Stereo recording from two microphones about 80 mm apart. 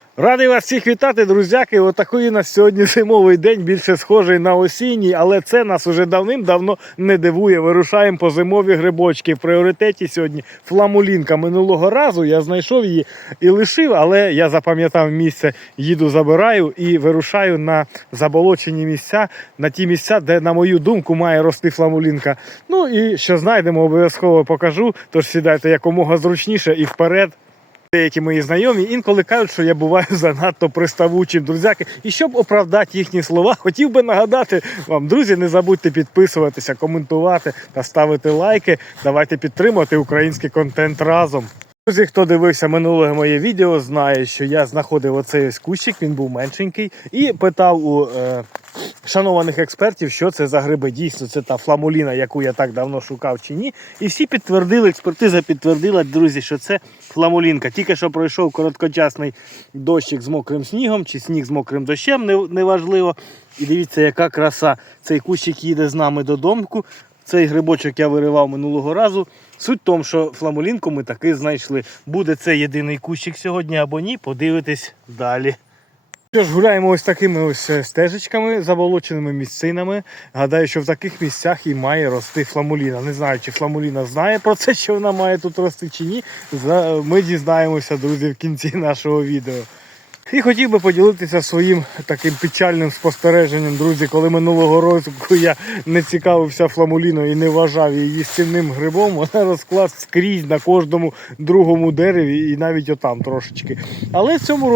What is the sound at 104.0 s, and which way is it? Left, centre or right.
Speech, right.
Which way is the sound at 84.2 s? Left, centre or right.
Right.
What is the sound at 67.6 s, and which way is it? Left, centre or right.
Speech, centre.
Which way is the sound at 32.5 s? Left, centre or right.
Right.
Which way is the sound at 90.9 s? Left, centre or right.
Right.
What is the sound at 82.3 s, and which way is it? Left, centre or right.
Speech, right.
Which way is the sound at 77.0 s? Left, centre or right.
Right.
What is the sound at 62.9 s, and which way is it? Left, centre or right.
Speech, right.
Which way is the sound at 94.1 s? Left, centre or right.
Right.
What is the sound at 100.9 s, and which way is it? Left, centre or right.
Speech, right.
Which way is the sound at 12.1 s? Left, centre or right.
Right.